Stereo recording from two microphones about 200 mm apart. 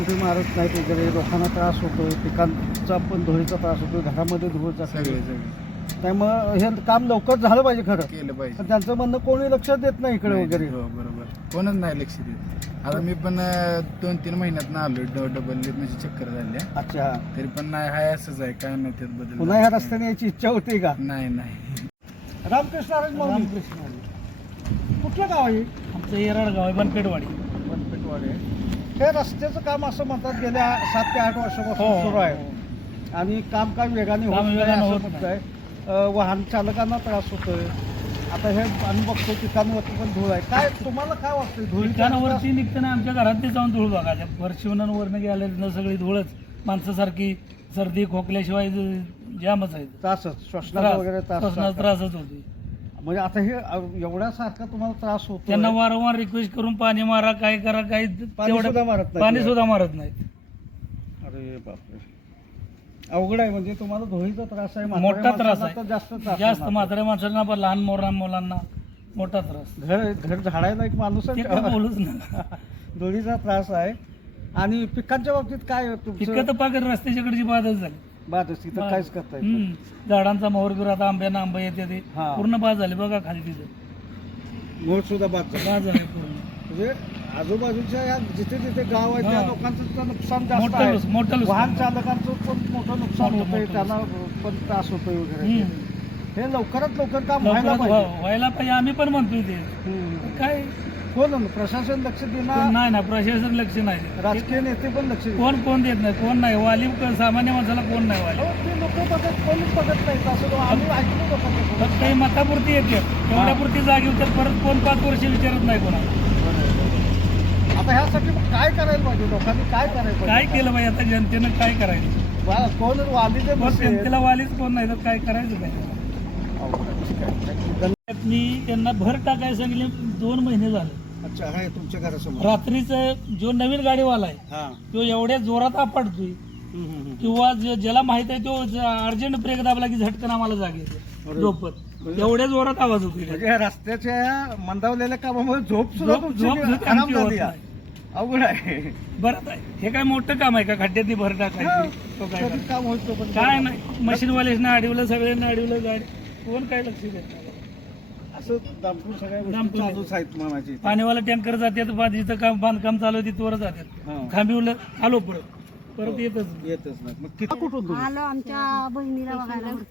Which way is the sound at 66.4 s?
5° left (ahead or behind).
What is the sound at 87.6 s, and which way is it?
Speech, 55° right (ahead or behind).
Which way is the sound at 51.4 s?
5° left (ahead or behind).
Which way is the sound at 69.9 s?
20° right (ahead or behind).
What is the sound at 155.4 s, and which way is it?
Speech, 50° left (ahead or behind).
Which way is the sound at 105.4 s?
10° left (ahead or behind).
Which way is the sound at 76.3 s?
10° left (ahead or behind).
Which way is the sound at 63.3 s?
45° right (ahead or behind).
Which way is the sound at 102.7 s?
10° left (ahead or behind).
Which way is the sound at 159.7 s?
35° left (ahead or behind).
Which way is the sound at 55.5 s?
10° left (ahead or behind).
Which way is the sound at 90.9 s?
5° left (ahead or behind).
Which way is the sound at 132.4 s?
Centre (ahead or behind).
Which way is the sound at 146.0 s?
5° left (ahead or behind).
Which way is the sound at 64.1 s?
40° right (ahead or behind).